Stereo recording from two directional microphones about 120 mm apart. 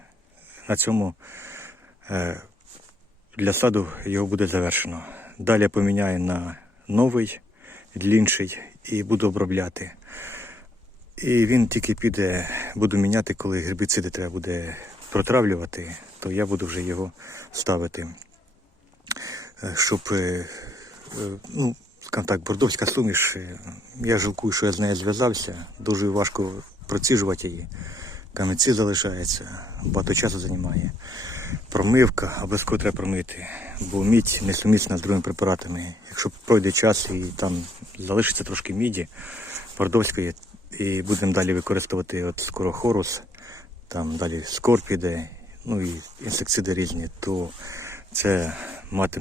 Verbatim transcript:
на цьому для саду його буде завершено. Далі поміняю на новий, длінший і буду обробляти. І він тільки піде, буду міняти, коли гербіциди треба буде протравлювати, то я буду вже його ставити. Щоб, ну, скажімо так, бордовська суміш, я жалкую, що я з нею зв'язався, дуже важко проціжувати її. Камінці залишаються, багато часу займає. Промивка, обов'язково треба промити, бо мідь несумісна з другими препаратами. Якщо пройде час і там залишиться трошки міді бордовської, і будемо далі використовувати от скоро хорус, там далі скорп іде, ну і інсектициди різні, то це матиме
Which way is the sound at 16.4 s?
15° right (ahead or behind).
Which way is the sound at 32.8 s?
10° right (ahead or behind).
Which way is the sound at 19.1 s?
30° right (ahead or behind).